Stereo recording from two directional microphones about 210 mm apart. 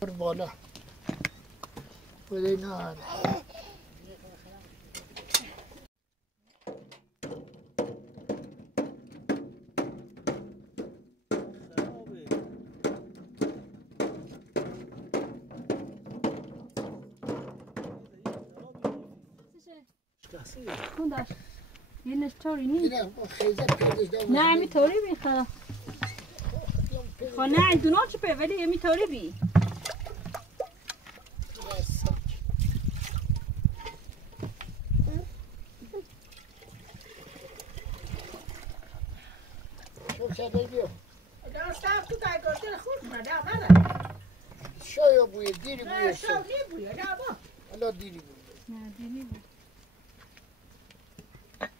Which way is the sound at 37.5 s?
25° right (ahead or behind).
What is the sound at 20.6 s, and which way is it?
Speech, centre (ahead or behind).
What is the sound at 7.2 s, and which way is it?
Thunk, 35° left (ahead or behind).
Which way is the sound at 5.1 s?
40° right (ahead or behind).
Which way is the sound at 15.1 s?
45° left (ahead or behind).